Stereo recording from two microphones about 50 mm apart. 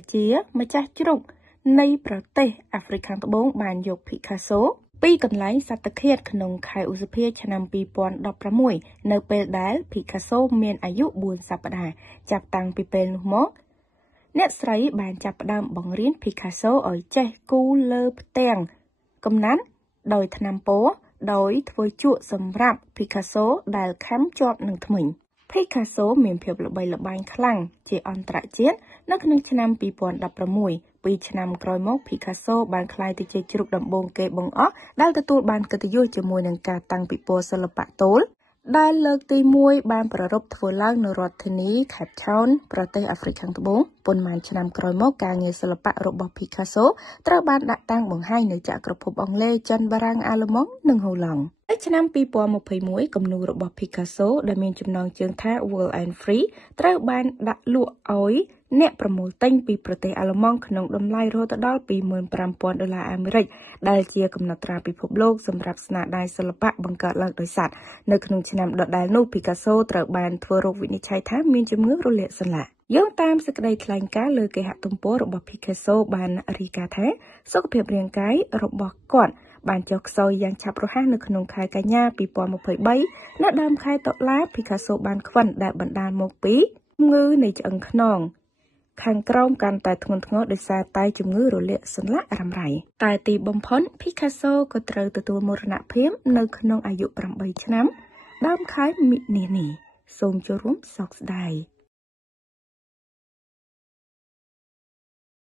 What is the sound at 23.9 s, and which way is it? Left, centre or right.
Speech, left.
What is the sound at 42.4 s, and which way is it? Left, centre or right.
Speech, left.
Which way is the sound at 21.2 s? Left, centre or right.
Left.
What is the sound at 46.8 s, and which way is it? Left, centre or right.
Speech, left.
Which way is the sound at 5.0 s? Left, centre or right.
Left.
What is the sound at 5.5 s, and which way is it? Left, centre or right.
A woman's voice, left.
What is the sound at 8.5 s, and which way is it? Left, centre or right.
A woman's voice, left.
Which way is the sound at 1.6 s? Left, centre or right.
Left.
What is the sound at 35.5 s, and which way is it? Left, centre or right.
Speech, left.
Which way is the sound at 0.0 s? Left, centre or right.
Left.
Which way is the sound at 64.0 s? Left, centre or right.
Left.